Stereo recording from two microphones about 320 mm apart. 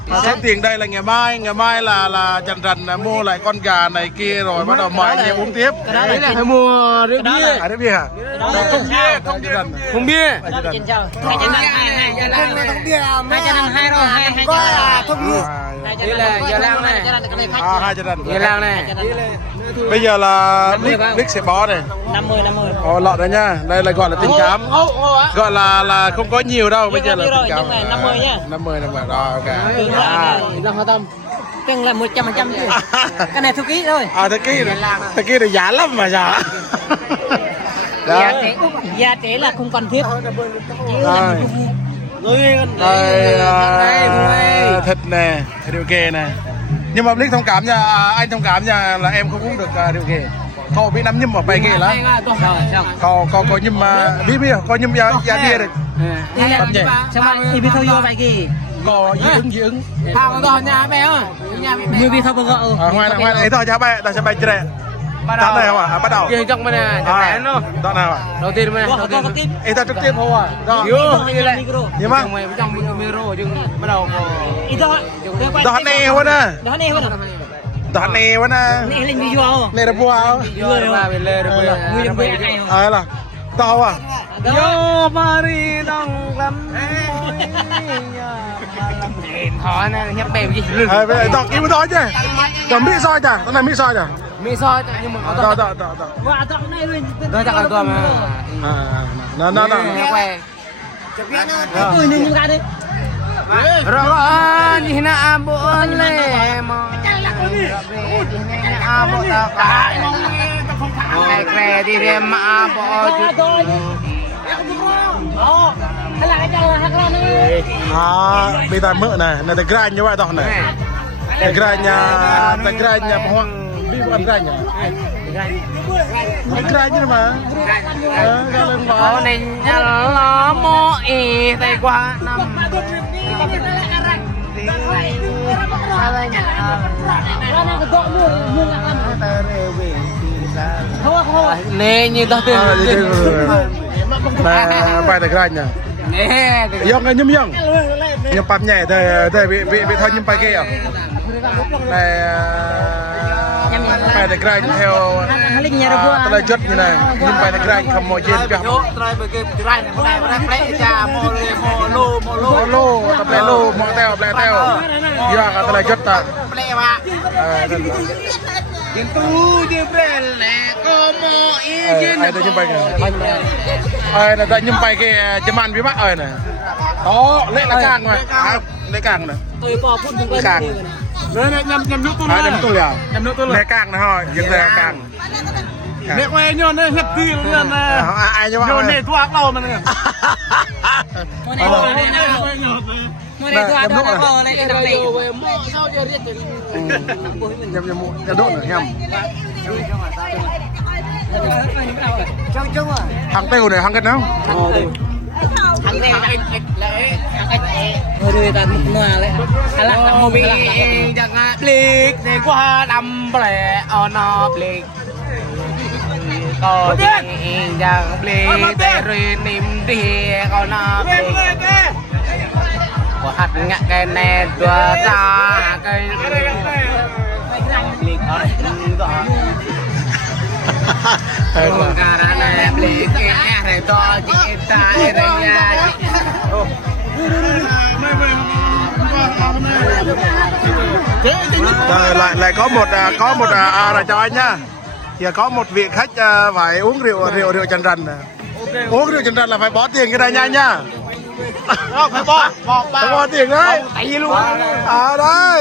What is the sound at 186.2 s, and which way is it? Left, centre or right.
A man's voice, centre.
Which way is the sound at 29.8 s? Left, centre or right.
Left.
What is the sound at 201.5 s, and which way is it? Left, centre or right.
Speech, left.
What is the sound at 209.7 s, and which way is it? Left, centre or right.
Music, left.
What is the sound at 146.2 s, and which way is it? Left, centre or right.
A man's voice, right.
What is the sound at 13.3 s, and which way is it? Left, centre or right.
Speech, left.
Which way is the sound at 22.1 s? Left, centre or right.
Left.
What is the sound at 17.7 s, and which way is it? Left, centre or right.
Speech, centre.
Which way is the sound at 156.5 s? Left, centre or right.
Centre.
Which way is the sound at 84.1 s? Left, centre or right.
Left.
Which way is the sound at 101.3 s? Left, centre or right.
Left.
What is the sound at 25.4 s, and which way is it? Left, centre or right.
Speech, centre.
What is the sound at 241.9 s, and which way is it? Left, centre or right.
Speech, centre.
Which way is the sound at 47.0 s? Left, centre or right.
Centre.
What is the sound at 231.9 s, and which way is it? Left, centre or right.
Music, right.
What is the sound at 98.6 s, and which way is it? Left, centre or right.
A man's voice, centre.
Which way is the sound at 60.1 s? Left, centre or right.
Centre.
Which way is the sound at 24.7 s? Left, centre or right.
Centre.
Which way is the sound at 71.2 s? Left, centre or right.
Left.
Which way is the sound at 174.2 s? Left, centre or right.
Centre.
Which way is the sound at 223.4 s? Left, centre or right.
Centre.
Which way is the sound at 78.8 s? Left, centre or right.
Left.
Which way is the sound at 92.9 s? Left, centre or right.
Centre.